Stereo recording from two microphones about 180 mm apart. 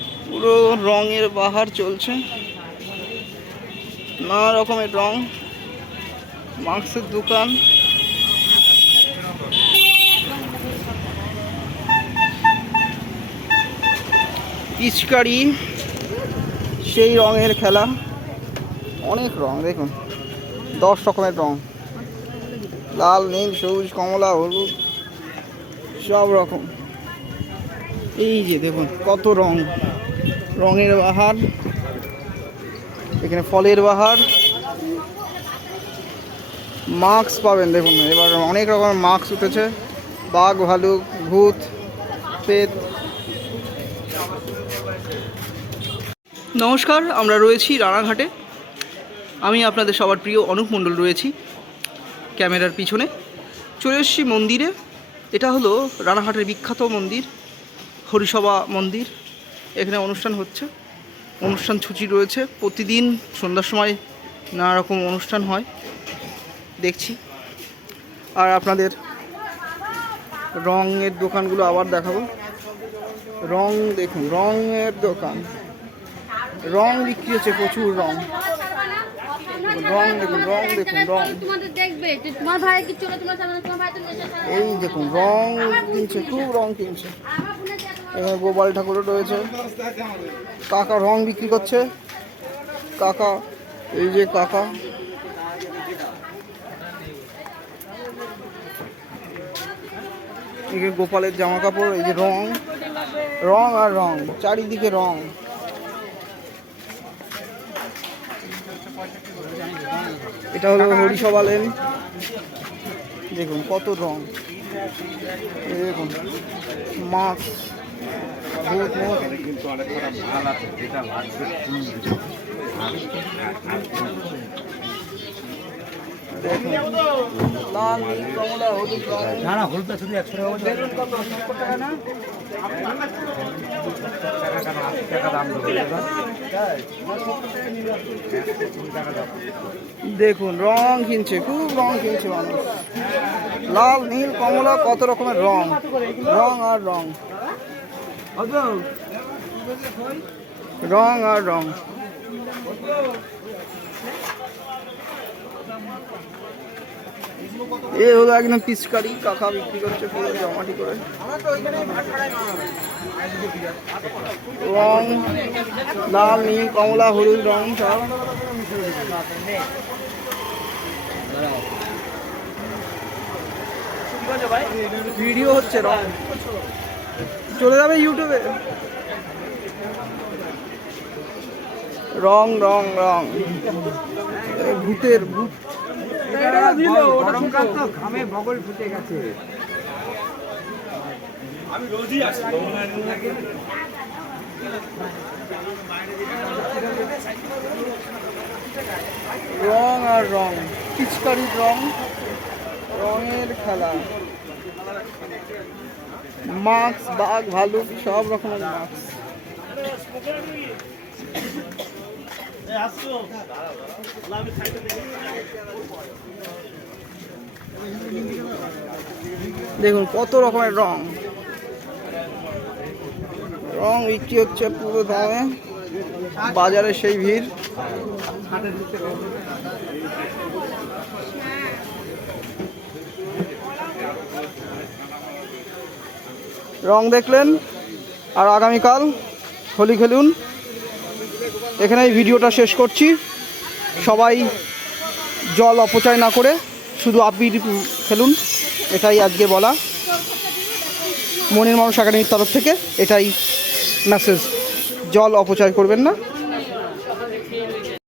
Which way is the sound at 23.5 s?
Centre (ahead or behind).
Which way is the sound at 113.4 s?
15° right (ahead or behind).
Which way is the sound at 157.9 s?
25° right (ahead or behind).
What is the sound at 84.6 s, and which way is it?
Speech, 25° right (ahead or behind).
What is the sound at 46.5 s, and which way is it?
Speech, centre (ahead or behind).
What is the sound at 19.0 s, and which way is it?
Speech, 25° right (ahead or behind).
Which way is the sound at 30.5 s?
50° right (ahead or behind).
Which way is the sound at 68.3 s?
10° right (ahead or behind).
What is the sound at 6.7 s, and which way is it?
Speech, 10° right (ahead or behind).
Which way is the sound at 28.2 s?
35° right (ahead or behind).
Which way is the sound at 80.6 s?
70° right (ahead or behind).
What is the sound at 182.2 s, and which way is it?
Speech, 10° right (ahead or behind).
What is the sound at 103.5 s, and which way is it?
Speech, 25° right (ahead or behind).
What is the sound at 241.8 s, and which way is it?
Speech, 5° right (ahead or behind).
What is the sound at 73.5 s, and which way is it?
Speech, 20° right (ahead or behind).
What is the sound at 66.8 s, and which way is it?
Speech, centre (ahead or behind).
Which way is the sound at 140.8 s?
25° right (ahead or behind).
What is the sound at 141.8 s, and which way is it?
Speech, 20° right (ahead or behind).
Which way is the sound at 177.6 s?
25° right (ahead or behind).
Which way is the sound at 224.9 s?
10° right (ahead or behind).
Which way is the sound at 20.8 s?
5° right (ahead or behind).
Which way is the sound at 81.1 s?
60° right (ahead or behind).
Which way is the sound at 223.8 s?
35° right (ahead or behind).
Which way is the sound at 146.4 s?
30° right (ahead or behind).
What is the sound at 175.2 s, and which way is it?
Speech, 20° right (ahead or behind).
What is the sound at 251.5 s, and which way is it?
Speech, centre (ahead or behind).